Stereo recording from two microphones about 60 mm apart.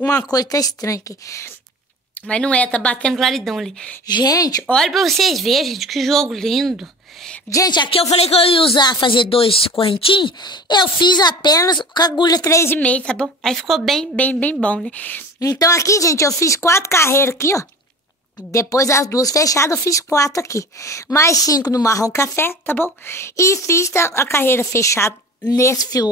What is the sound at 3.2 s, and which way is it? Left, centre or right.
Speech, centre.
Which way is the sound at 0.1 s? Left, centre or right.
Left.